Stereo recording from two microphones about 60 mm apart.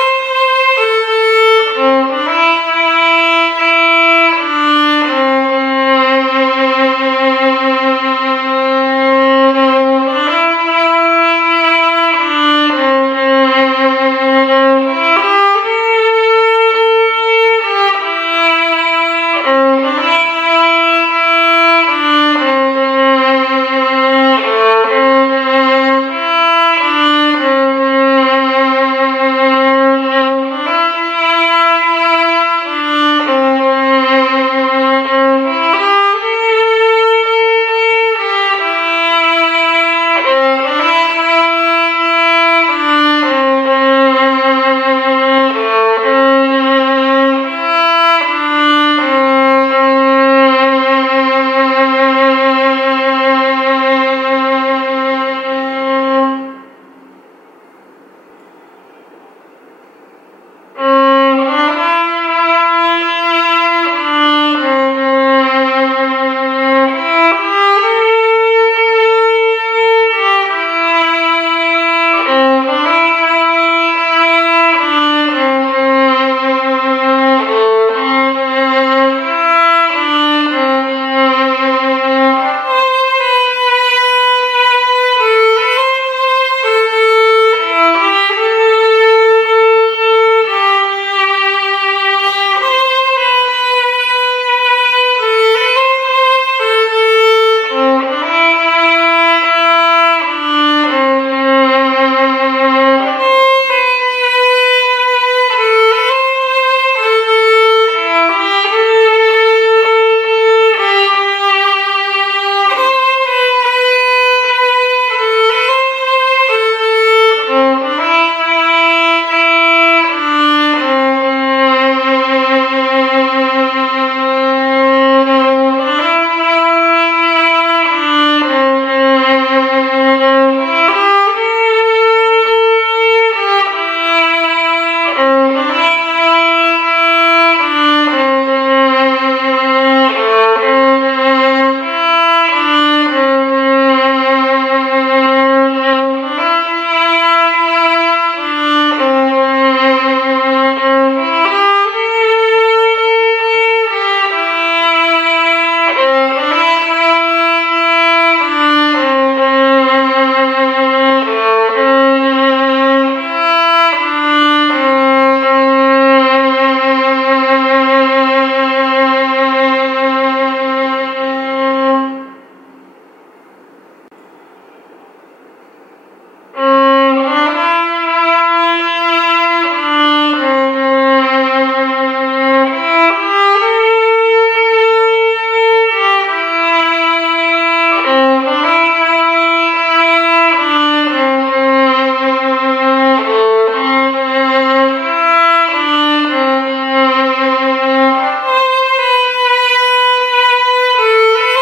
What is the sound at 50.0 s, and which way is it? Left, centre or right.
Music, centre.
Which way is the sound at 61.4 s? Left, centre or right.
Centre.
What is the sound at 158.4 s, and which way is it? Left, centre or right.
Violin, centre.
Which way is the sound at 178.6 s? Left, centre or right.
Centre.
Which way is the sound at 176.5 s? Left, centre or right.
Centre.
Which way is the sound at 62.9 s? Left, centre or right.
Centre.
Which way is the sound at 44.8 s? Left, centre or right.
Centre.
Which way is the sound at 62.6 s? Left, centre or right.
Left.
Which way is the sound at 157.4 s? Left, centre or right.
Centre.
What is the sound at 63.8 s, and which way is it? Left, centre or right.
Violin, centre.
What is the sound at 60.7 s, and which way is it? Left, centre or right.
Violin, centre.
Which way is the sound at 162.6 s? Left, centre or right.
Centre.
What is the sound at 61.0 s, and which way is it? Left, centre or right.
Violin, centre.